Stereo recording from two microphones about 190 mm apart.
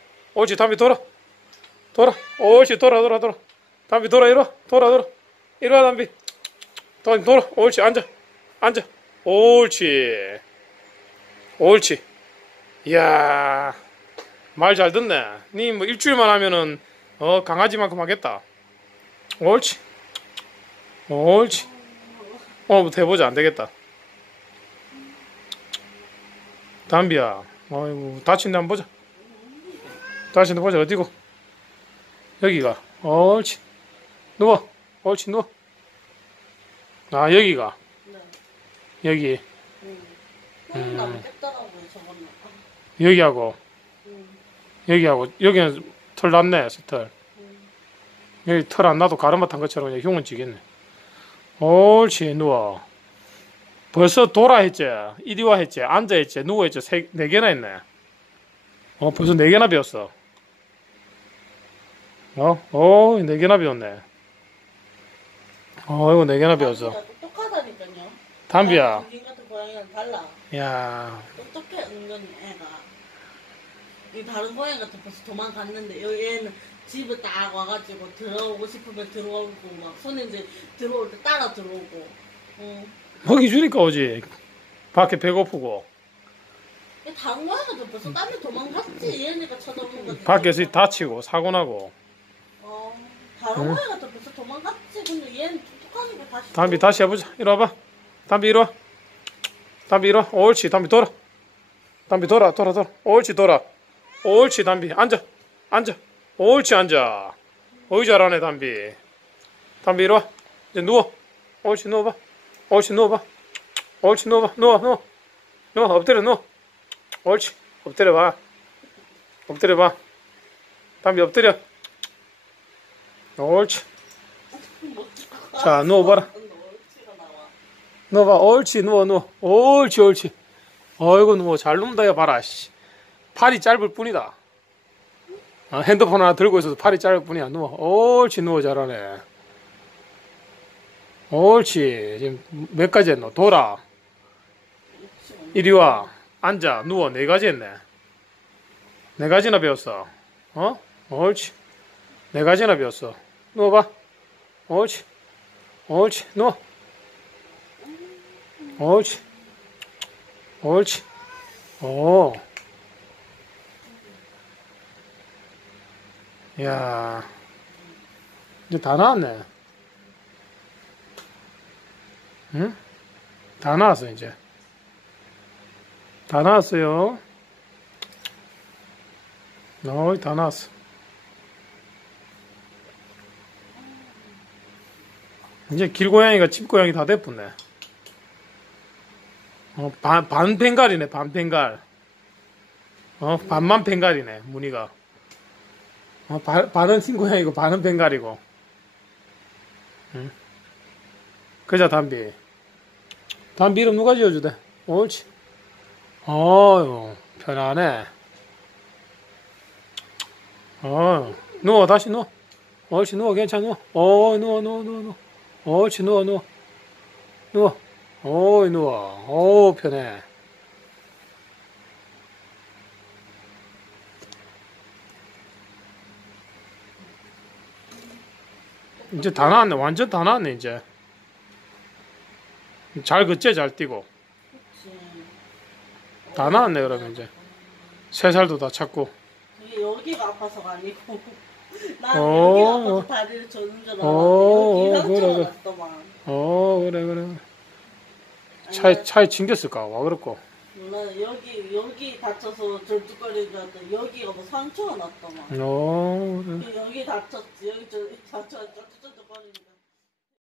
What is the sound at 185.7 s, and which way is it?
Speech, 5° left (ahead or behind).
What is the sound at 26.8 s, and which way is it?
A man's voice, 5° left (ahead or behind).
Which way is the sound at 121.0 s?
10° left (ahead or behind).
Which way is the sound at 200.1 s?
5° left (ahead or behind).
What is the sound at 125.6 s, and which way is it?
A man's voice, 5° left (ahead or behind).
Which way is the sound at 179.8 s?
5° left (ahead or behind).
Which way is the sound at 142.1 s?
5° left (ahead or behind).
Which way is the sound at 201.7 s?
10° left (ahead or behind).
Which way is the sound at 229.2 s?
Centre (ahead or behind).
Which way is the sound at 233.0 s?
Centre (ahead or behind).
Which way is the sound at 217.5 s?
10° left (ahead or behind).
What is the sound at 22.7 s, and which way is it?
Speech, centre (ahead or behind).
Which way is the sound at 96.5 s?
5° left (ahead or behind).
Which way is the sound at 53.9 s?
Centre (ahead or behind).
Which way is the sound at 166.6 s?
10° left (ahead or behind).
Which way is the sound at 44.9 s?
Centre (ahead or behind).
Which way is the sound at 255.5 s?
10° left (ahead or behind).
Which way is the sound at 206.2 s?
5° left (ahead or behind).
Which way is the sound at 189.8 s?
5° left (ahead or behind).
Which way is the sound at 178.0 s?
10° left (ahead or behind).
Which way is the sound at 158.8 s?
10° left (ahead or behind).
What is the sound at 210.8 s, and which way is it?
A man's voice, 5° left (ahead or behind).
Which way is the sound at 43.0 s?
Centre (ahead or behind).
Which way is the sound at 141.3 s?
5° left (ahead or behind).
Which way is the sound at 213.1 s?
5° left (ahead or behind).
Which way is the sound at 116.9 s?
10° left (ahead or behind).